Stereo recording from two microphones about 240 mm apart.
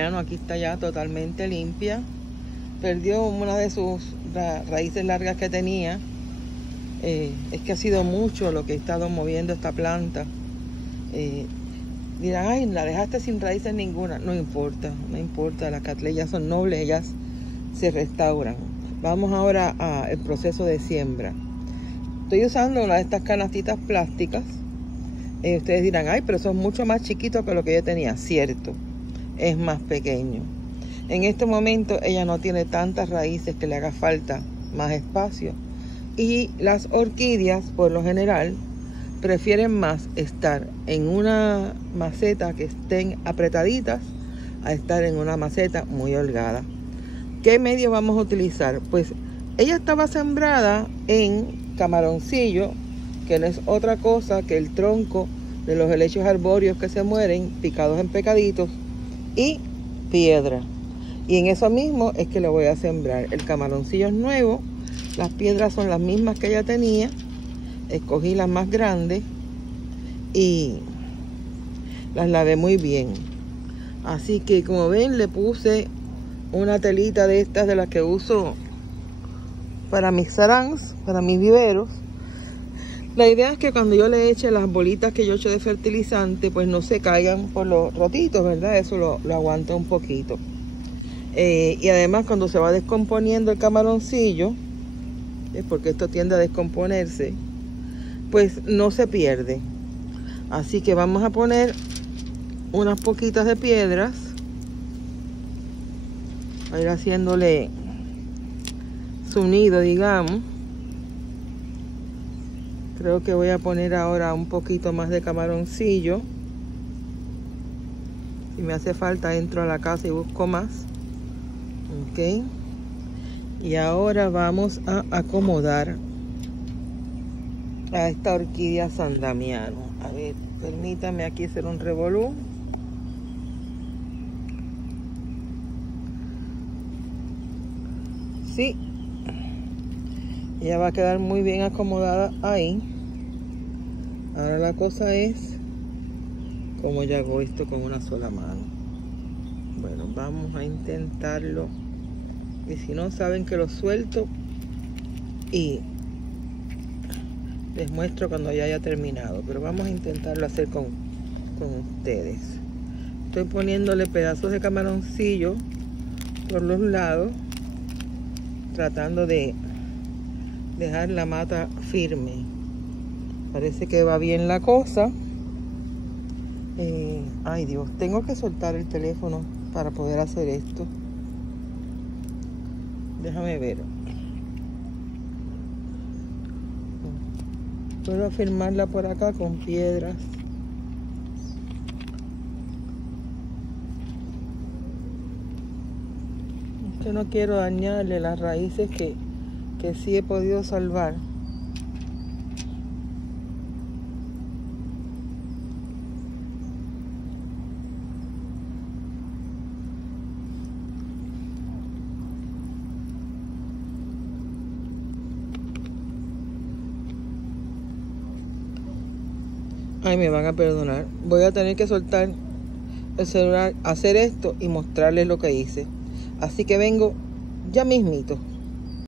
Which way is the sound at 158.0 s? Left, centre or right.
Centre.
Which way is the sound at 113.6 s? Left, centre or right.
Centre.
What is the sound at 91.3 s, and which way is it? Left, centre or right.
Speech, centre.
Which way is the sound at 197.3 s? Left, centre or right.
Centre.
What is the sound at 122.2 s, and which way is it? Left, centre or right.
Speech, centre.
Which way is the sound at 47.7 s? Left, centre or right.
Centre.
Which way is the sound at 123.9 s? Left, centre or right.
Centre.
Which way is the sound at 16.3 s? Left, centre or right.
Left.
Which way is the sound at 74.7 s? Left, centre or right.
Centre.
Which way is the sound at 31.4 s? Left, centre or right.
Centre.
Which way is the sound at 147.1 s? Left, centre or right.
Right.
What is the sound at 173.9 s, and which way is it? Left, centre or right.
Speech, centre.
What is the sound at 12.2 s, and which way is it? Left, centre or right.
Speech, centre.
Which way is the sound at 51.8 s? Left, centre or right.
Centre.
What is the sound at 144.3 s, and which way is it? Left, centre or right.
Speech, right.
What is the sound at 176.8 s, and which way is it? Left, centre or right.
Speech, centre.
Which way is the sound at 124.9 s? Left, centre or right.
Right.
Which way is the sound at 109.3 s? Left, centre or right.
Centre.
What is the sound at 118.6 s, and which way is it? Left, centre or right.
Speech, centre.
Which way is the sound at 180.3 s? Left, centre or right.
Centre.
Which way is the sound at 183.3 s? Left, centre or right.
Centre.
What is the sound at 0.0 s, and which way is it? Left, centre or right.
Speech, centre.